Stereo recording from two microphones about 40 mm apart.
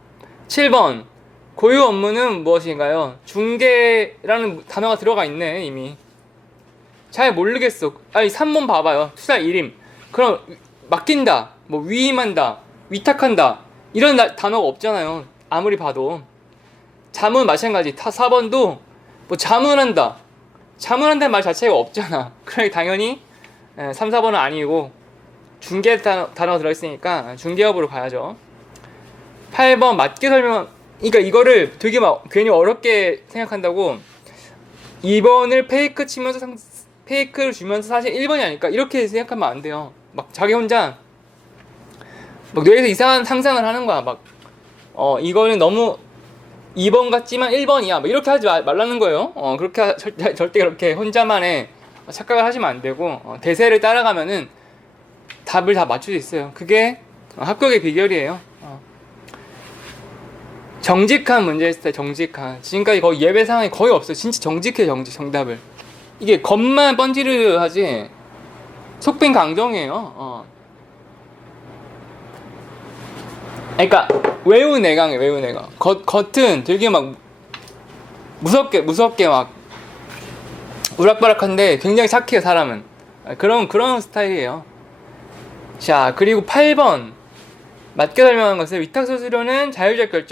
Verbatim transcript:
칠 번 고유 업무는 무엇인가요? 중개라는 단어가 들어가 있네. 이미 잘 모르겠어. 아니 삼 번 봐봐요. 투자 일임. 그럼 맡긴다, 뭐 위임한다, 위탁한다 이런 나, 단어가 없잖아요. 아무리 봐도. 자문 마찬가지. 다 사 번도 뭐 자문한다, 자문한다는 말 자체가 없잖아. 그러니까 당연히 삼, 사 번은 아니고 중개 단어, 단어가 들어있으니까 중개업으로 가야죠. 팔 번 맞게 설명. 그러니까 이거를 되게 막 괜히 어렵게 생각한다고 이 번을 페이크 치면서 상, 페이크를 주면서 사실 일 번이 아닐까 이렇게 생각하면 안 돼요. 막 자기 혼자 막 뇌에서 이상한 상상을 하는 거야. 막 어 이거는 너무 이 번 같지만 일 번이야 막 이렇게 하지 마, 말라는 거예요. 어 그렇게 하, 절대, 절대 그렇게 혼자만의 착각을 하시면 안 되고 어, 대세를 따라가면은 답을 다 맞출 수 있어요. 그게 합격의 비결이에요. 어. 정직한 문제였을 때 정직한. 지금까지 거의 예외 상황이 거의 없어요. 진짜 정직해. 정직 정답을. 이게 겉만 번지르 하지 속빈 강정이에요. 어. 그러니까 외운 내강이에요. 외운 내강. 겉 겉은 되게 막 무섭게 무섭게 막 우락바락한데 굉장히 착해요. 사람은. 그런 그런 스타일이에요. 자, 그리고 팔 번 맞게 설명한 것은 위탁 수수료는 자율적 결정.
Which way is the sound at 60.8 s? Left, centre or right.
Centre.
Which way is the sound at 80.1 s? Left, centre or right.
Centre.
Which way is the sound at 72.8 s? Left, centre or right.
Left.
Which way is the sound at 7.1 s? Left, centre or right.
Centre.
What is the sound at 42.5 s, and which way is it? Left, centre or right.
A man's voice, centre.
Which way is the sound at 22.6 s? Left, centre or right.
Centre.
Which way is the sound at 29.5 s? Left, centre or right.
Centre.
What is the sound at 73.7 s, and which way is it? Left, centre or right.
Speech, centre.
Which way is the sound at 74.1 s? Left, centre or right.
Centre.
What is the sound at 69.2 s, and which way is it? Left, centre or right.
Speech, centre.